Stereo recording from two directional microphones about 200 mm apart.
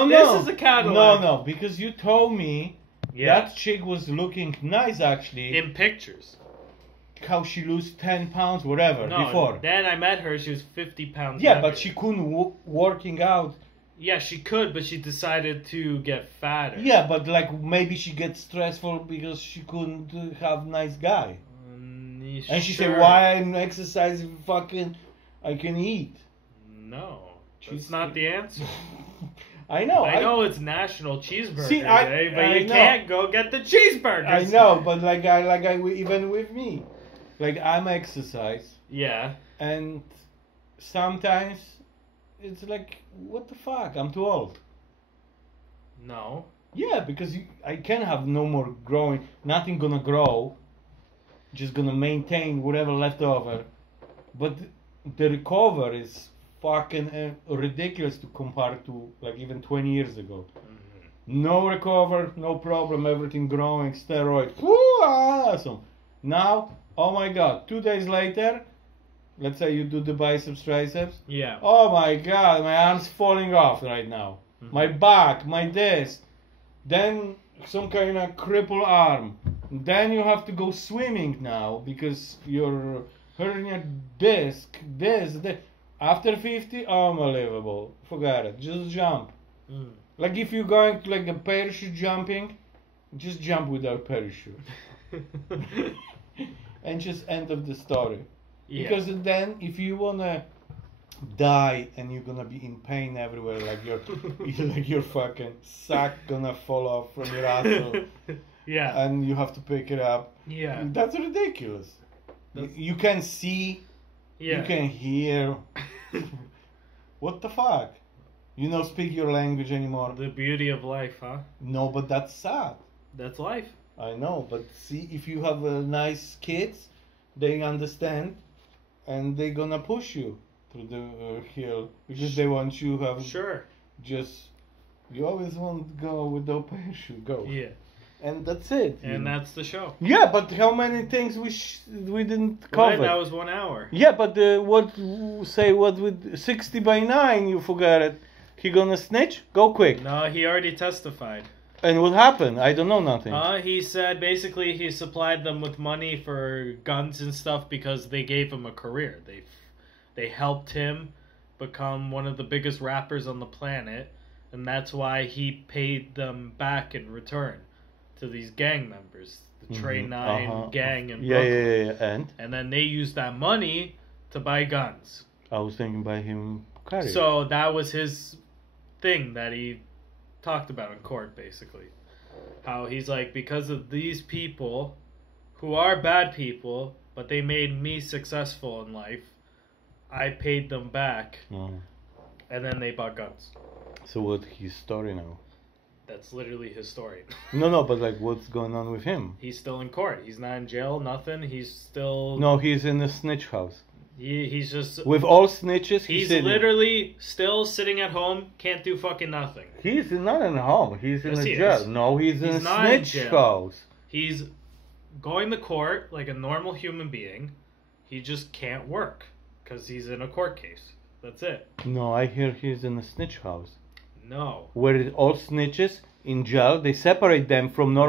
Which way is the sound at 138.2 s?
15° left (ahead or behind).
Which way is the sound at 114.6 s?
35° left (ahead or behind).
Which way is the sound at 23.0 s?
35° left (ahead or behind).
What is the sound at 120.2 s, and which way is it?
Speech, 5° left (ahead or behind).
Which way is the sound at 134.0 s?
35° left (ahead or behind).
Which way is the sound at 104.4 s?
35° left (ahead or behind).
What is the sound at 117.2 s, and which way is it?
Speech, 40° left (ahead or behind).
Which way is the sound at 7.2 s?
35° left (ahead or behind).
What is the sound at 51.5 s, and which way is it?
A man's voice, 40° left (ahead or behind).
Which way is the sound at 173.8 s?
5° left (ahead or behind).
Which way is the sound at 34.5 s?
30° left (ahead or behind).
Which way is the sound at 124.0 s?
30° left (ahead or behind).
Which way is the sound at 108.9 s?
40° left (ahead or behind).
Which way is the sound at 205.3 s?
5° left (ahead or behind).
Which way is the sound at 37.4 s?
40° left (ahead or behind).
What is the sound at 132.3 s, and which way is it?
Speech, 35° left (ahead or behind).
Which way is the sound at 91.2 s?
40° left (ahead or behind).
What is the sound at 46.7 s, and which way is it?
A man's voice, 35° left (ahead or behind).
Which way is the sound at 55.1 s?
35° left (ahead or behind).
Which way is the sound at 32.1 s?
10° left (ahead or behind).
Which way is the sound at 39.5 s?
35° left (ahead or behind).